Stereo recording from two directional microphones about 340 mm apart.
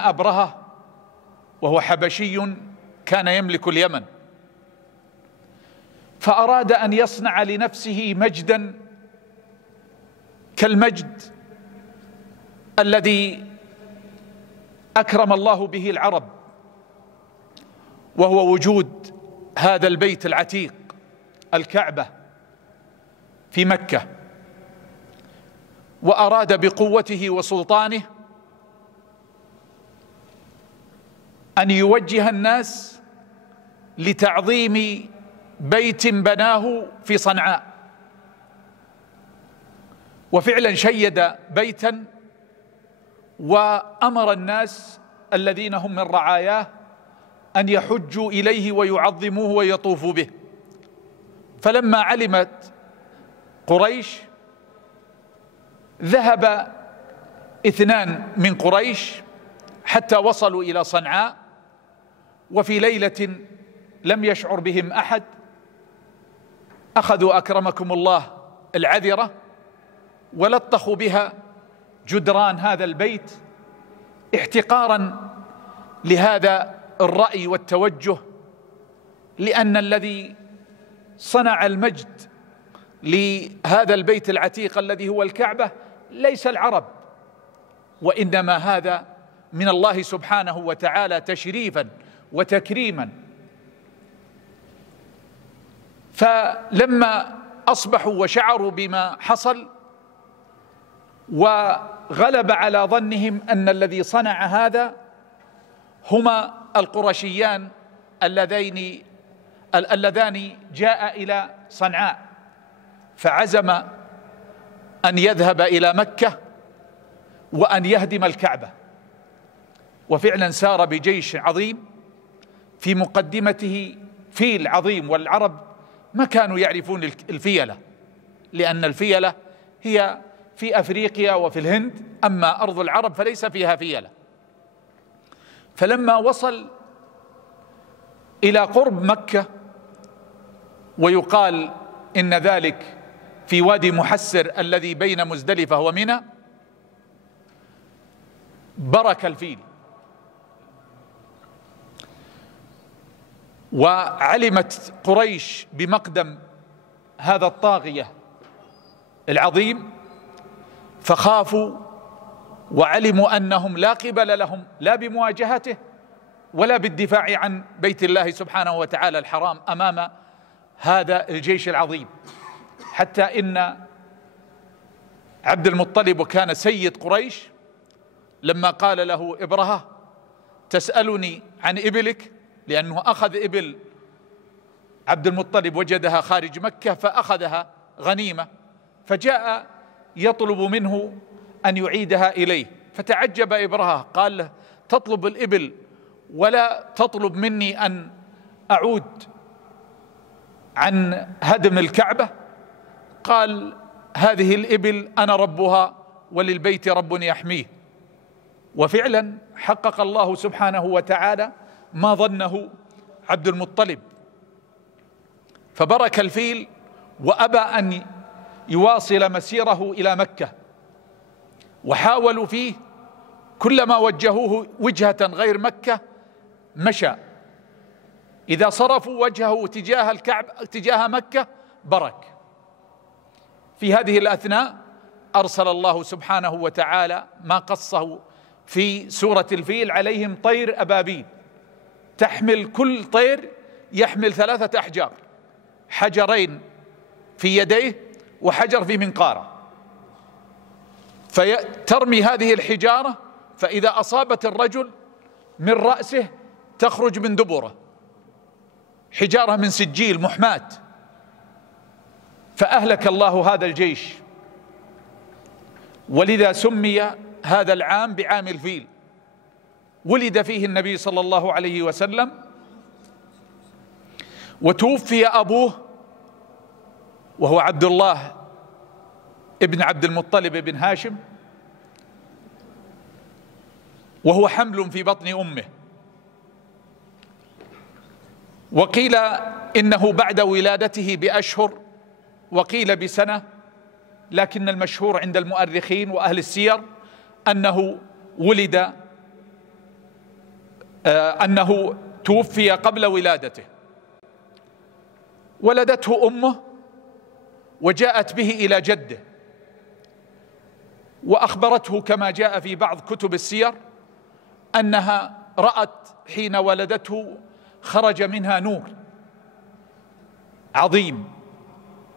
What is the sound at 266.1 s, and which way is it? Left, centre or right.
A man's voice, centre.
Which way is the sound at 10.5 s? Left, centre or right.
Centre.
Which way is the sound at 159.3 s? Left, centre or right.
Centre.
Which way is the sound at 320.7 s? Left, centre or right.
Centre.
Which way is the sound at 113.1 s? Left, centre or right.
Centre.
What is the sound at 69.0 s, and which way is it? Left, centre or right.
A man's voice, centre.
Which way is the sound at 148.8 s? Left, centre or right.
Centre.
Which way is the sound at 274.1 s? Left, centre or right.
Centre.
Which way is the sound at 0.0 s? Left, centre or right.
Centre.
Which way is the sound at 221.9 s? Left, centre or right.
Centre.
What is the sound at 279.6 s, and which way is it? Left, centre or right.
A man's voice, centre.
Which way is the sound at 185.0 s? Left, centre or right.
Centre.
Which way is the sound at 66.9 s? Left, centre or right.
Centre.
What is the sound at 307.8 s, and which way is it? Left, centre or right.
A man's voice, centre.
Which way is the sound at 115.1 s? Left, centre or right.
Centre.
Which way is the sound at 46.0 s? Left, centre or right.
Centre.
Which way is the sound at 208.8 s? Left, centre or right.
Centre.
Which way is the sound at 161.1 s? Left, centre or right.
Centre.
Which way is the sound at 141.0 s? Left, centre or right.
Centre.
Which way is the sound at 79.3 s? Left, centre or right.
Centre.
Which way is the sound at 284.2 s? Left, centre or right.
Centre.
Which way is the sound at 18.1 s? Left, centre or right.
Centre.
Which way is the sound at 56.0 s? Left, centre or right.
Centre.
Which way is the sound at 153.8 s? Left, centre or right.
Centre.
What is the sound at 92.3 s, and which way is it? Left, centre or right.
A man's voice, centre.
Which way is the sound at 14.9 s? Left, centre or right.
Centre.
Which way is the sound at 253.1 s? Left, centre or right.
Centre.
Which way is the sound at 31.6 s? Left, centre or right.
Centre.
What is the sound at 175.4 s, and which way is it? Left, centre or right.
A man's voice, centre.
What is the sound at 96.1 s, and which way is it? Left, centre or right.
A man's voice, centre.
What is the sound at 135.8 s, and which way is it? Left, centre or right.
A man's voice, centre.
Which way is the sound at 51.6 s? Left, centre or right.
Centre.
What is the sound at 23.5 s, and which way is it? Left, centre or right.
A man's voice, centre.